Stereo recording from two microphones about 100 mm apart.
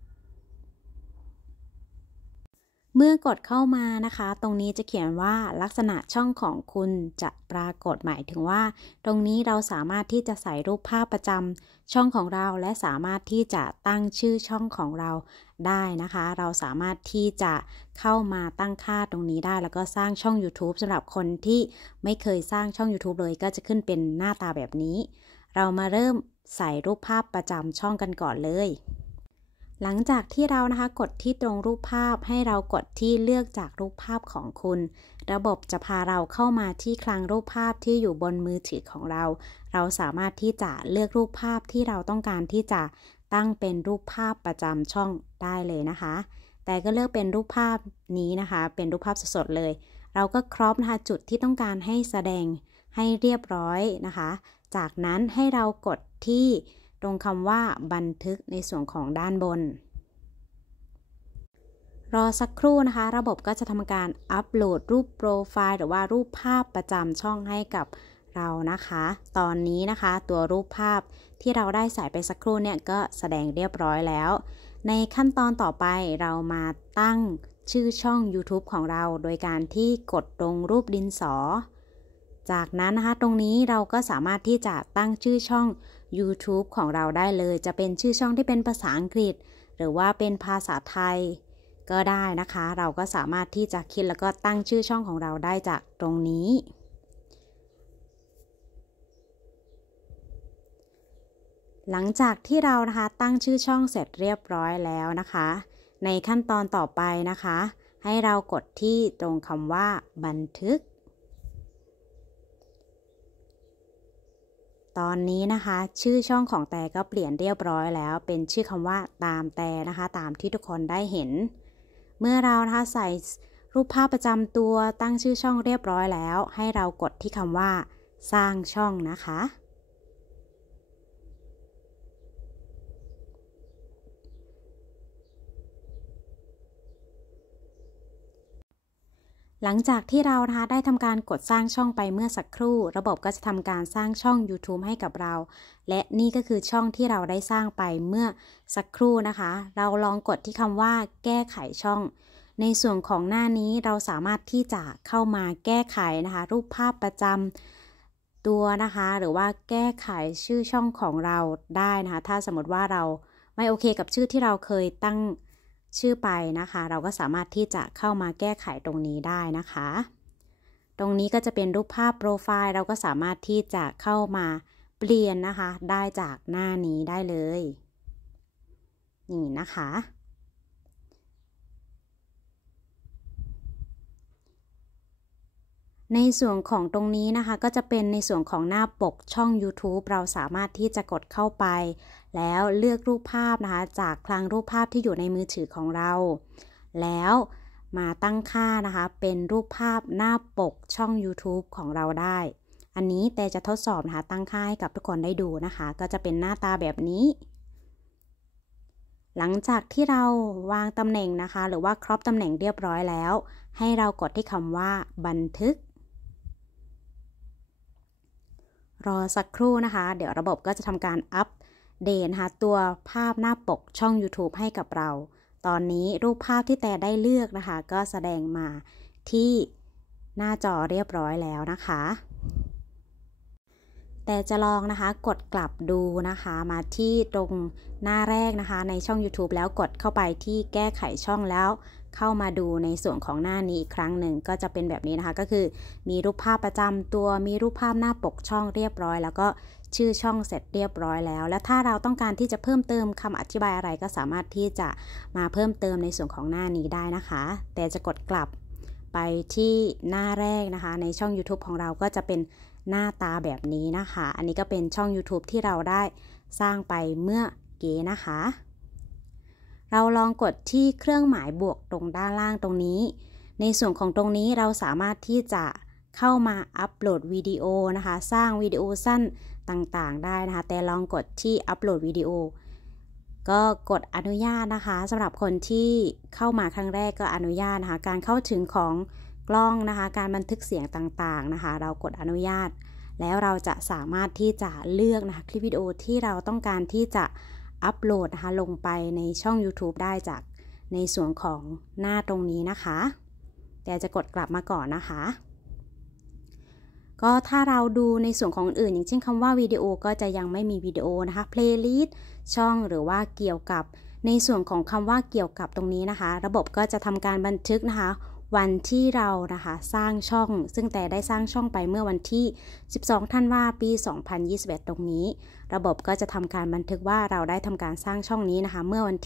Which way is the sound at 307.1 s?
30° left (ahead or behind).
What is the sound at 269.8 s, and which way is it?
A woman's voice, 35° left (ahead or behind).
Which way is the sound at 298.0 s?
30° left (ahead or behind).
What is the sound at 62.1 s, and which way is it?
A woman's voice, 40° left (ahead or behind).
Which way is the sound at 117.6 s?
35° left (ahead or behind).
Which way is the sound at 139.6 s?
40° left (ahead or behind).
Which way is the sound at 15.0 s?
50° left (ahead or behind).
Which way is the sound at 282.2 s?
35° left (ahead or behind).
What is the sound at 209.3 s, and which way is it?
Speech, 35° left (ahead or behind).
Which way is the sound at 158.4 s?
40° left (ahead or behind).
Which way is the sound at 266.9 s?
35° left (ahead or behind).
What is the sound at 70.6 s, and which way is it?
A woman's voice, 45° left (ahead or behind).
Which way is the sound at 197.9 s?
50° left (ahead or behind).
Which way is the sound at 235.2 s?
40° left (ahead or behind).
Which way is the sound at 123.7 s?
45° left (ahead or behind).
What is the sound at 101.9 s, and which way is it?
A woman's voice, 35° left (ahead or behind).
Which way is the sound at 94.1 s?
35° left (ahead or behind).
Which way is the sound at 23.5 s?
45° left (ahead or behind).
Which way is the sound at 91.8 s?
50° left (ahead or behind).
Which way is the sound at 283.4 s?
40° left (ahead or behind).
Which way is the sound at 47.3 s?
35° left (ahead or behind).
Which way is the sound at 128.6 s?
30° left (ahead or behind).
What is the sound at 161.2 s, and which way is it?
Speech, 50° left (ahead or behind).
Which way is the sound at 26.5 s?
55° left (ahead or behind).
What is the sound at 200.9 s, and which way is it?
Speech, 25° left (ahead or behind).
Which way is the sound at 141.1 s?
45° left (ahead or behind).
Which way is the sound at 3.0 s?
45° left (ahead or behind).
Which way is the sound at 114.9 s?
35° left (ahead or behind).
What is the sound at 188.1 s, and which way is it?
Speech, 30° left (ahead or behind).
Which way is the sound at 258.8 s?
40° left (ahead or behind).